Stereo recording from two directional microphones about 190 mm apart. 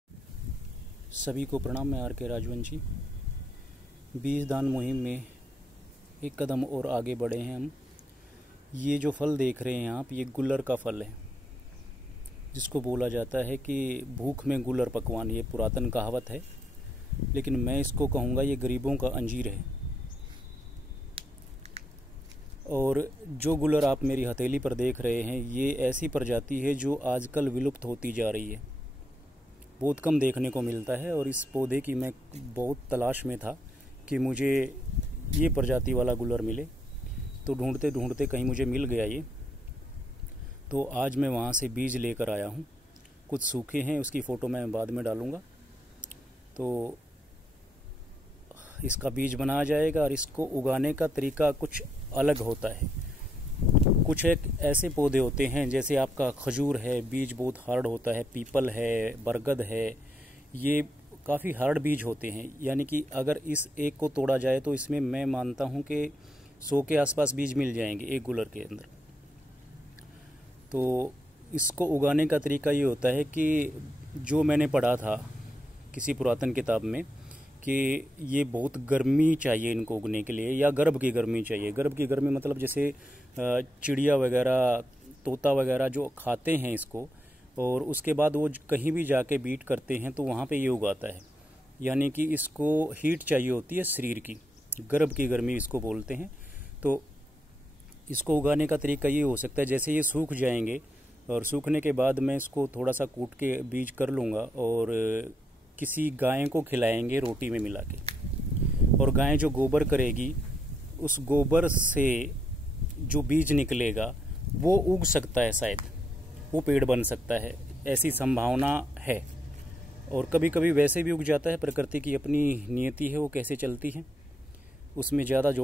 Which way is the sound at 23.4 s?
10° right (ahead or behind).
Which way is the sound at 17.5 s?
10° right (ahead or behind).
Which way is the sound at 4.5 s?
5° right (ahead or behind).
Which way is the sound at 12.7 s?
10° right (ahead or behind).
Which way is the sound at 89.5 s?
10° right (ahead or behind).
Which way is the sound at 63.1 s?
10° right (ahead or behind).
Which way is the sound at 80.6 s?
10° right (ahead or behind).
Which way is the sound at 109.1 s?
5° right (ahead or behind).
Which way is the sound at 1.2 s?
Centre (ahead or behind).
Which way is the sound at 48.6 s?
5° right (ahead or behind).